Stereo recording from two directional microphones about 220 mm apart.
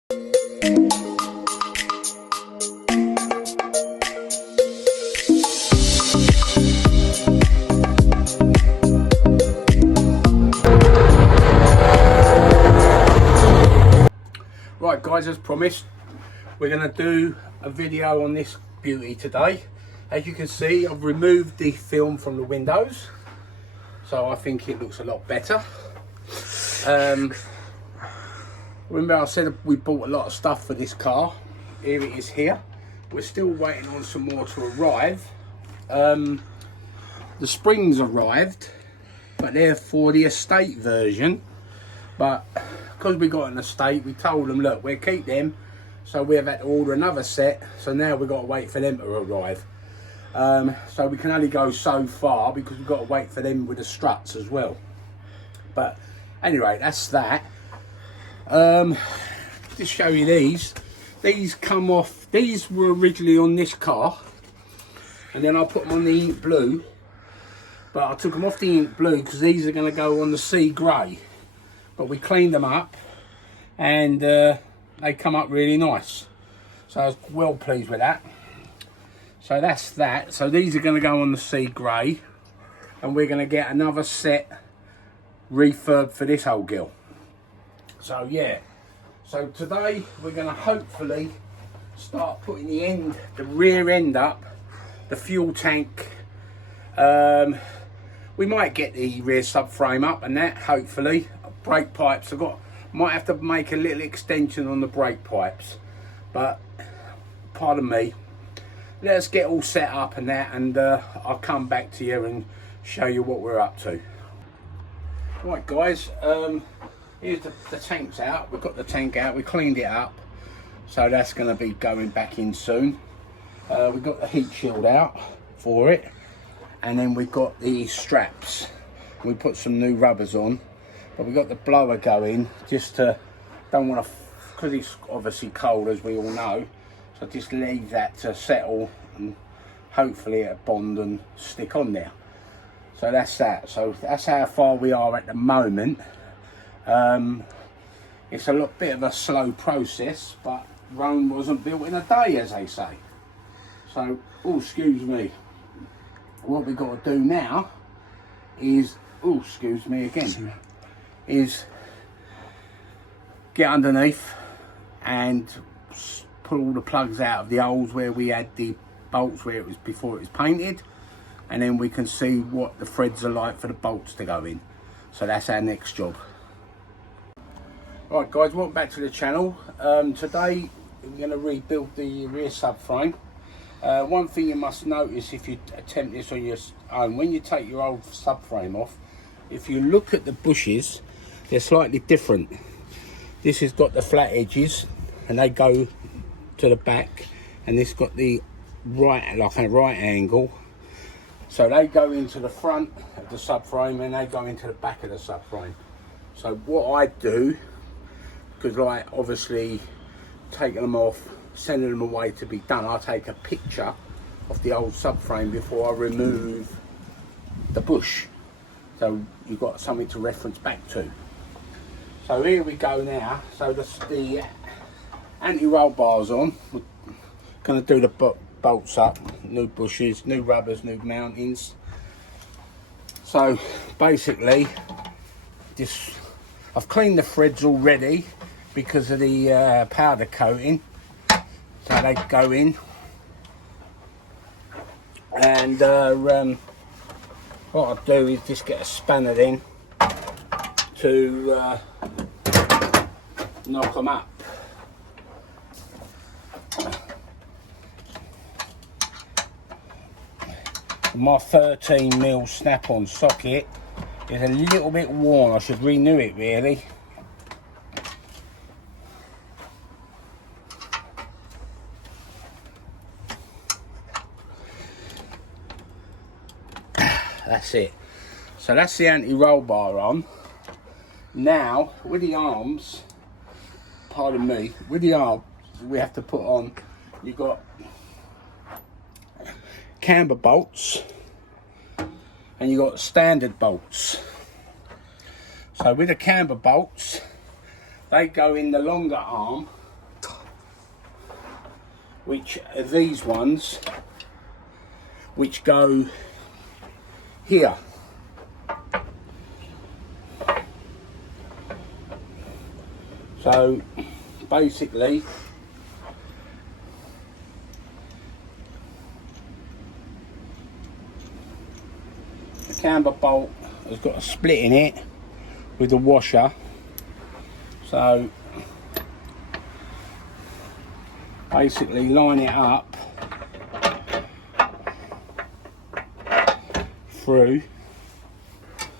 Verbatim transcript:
Right guys, as promised, we're going to do a video on this beauty today. As you can see, I've removed the film from the windows, so I think it looks a lot better. Um, remember I said we bought a lot of stuff for this car. Here it is here. We're still waiting on some more to arrive. Um, the springs arrived, but they're for the estate version. But because we got an estate, we told them, look, we'll keep them. So we've had to order another set. So now we've got to wait for them to arrive. Um, so we can only go so far because we've got to wait for them with the struts as well. But anyway, that's that. Um, just show you these. These come off. These were originally on this car, and then I put them on the ink blue. But I took them off the ink blue because these are going to go on the sea grey. But we cleaned them up, and uh, they come up really nice. So I was well pleased with that. So that's that. So these are going to go on the sea grey, and we're going to get another set refurb for this old girl. So yeah. So today we're going to hopefully start putting the end, the rear end up, the fuel tank. Um, we might get the rear subframe up and that, hopefully. Brake pipes, I've got, might have to make a little extension on the brake pipes, but pardon me, let's get all set up and that, and uh, I'll come back to you and show you what we're up to. Right guys, um, here's the, the tanks out. We've got the tank out, we cleaned it up, so that's going to be going back in soon. Uh, we've got the heat shield out for it, and then we've got the straps. We put some new rubbers on. But we've got the blower going, just to, don't want to, because it's obviously cold as we all know, so just leave that to settle and hopefully it'll bond and stick on there. So that's that. So that's how far we are at the moment. Um, it's a lot, bit of a slow process, but Rome wasn't built in a day, as they say. So, oh, excuse me. What we've got to do now is, oh, excuse me again. is get underneath and pull all the plugs out of the holes where we had the bolts where it was before it was painted, and then we can see what the threads are like for the bolts to go in. So that's our next job. Alright guys, welcome back to the channel. Um, today we're going to rebuild the rear subframe. Uh, one thing you must notice if you attempt this on your own, when you take your old subframe off, if you look at the bushes, they're slightly different. This has got the flat edges and they go to the back, and this got the right, like a right angle. So they go into the front of the subframe and they go into the back of the subframe. So what I do, because like obviously taking them off, sending them away to be done, I take a picture of the old subframe before I remove the bush, so you've got something to reference back to. So here we go now. So the, the anti-roll bar's on. We're going to do the bolts up, new bushes, new rubbers, new mountings. So basically this, I've cleaned the threads already because of the uh, powder coating, so they go in, and uh, um, what I'll do is just get a spanner in to uh, knock them up. My thirteen mil snap-on socket is a little bit worn. I should renew it really. That's it. So that's the anti-roll bar on. Now with the arms, pardon me, with the arms we have to put on, you've got camber bolts and you've got standard bolts. So with the camber bolts, they go in the longer arm, which are these ones, which go here. So basically the camber bolt has got a split in it with the washer, so basically line it up through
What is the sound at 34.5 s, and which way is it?
Speech, 10° left (ahead or behind).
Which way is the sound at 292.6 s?
25° left (ahead or behind).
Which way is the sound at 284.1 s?
15° left (ahead or behind).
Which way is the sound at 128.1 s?
45° left (ahead or behind).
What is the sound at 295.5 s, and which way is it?
Speech, 45° left (ahead or behind).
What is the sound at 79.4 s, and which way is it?
Speech, 5° left (ahead or behind).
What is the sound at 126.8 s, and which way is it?
Speech, 15° left (ahead or behind).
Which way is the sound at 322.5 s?
15° left (ahead or behind).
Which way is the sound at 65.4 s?
35° left (ahead or behind).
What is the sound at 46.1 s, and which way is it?
Speech, 15° left (ahead or behind).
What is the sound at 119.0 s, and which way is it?
Speech, 40° left (ahead or behind).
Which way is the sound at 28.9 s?
15° left (ahead or behind).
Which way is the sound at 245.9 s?
40° left (ahead or behind).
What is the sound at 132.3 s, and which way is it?
A man's voice, 15° left (ahead or behind).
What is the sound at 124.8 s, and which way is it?
Speech, 40° left (ahead or behind).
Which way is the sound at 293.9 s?
45° left (ahead or behind).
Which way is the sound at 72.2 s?
30° left (ahead or behind).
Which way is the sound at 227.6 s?
40° left (ahead or behind).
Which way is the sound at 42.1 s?
10° left (ahead or behind).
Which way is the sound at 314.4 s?
25° left (ahead or behind).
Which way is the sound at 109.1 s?
10° left (ahead or behind).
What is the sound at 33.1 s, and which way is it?
Speech, 45° left (ahead or behind).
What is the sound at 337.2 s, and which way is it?
Speech, 45° left (ahead or behind).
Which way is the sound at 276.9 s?
45° left (ahead or behind).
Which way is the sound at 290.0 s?
40° left (ahead or behind).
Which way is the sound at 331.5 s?
45° left (ahead or behind).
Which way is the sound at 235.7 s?
40° left (ahead or behind).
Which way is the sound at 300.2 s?
15° left (ahead or behind).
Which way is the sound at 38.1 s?
45° left (ahead or behind).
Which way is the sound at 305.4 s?
40° left (ahead or behind).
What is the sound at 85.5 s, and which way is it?
Speech, 10° left (ahead or behind).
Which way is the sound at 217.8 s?
10° left (ahead or behind).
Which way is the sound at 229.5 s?
40° left (ahead or behind).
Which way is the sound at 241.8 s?
40° left (ahead or behind).